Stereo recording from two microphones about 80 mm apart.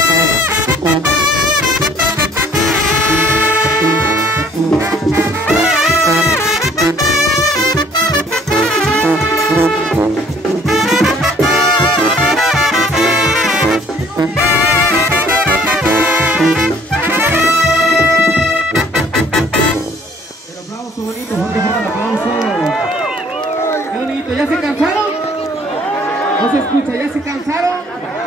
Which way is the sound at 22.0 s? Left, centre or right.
Centre.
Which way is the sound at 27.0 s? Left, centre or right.
Right.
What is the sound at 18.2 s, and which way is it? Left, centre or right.
Music, centre.